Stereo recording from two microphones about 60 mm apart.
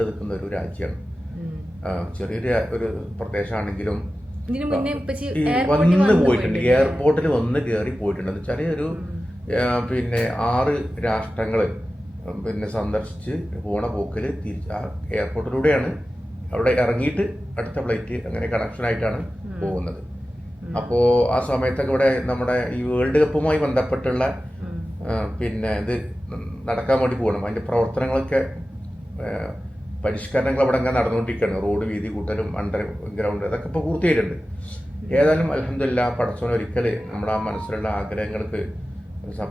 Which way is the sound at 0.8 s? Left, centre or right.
Left.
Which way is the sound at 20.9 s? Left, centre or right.
Left.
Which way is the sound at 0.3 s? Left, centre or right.
Centre.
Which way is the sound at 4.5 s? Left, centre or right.
Centre.